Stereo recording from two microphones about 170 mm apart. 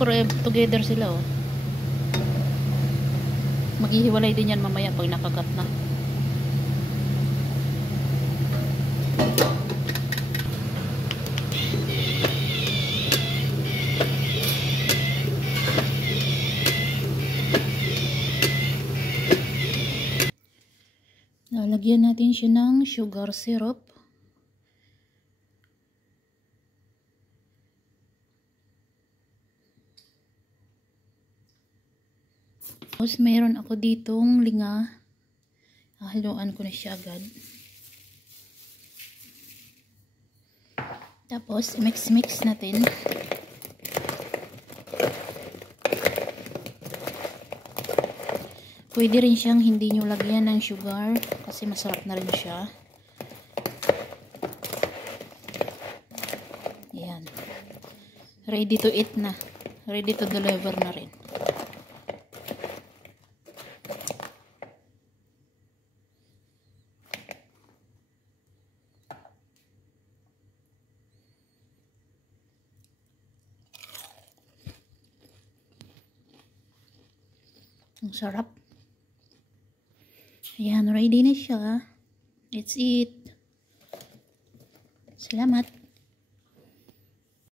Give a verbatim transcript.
together sila oh. Maghihiwalay din yan mamaya pag nakagat na. Lalagyan natin siya ng sugar syrup. Tapos mayroon ako ditong linga. Haluan ko na siya agad. Tapos mix-mix natin. Pwede rin siyang hindi nyo lagyan ng sugar kasi masarap na rin siya. Yan. Ready to eat na. Ready to deliver na rin. Ang sarap. Ayan, ready na siya. Let's eat. Salamat.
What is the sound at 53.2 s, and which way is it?
Clip-clop, 15° left (ahead or behind).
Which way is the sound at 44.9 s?
20° left (ahead or behind).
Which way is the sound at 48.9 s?
15° left (ahead or behind).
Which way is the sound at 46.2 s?
20° left (ahead or behind).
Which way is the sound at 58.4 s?
15° left (ahead or behind).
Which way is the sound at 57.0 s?
15° left (ahead or behind).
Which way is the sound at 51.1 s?
45° left (ahead or behind).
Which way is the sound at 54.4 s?
25° left (ahead or behind).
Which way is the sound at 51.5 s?
20° left (ahead or behind).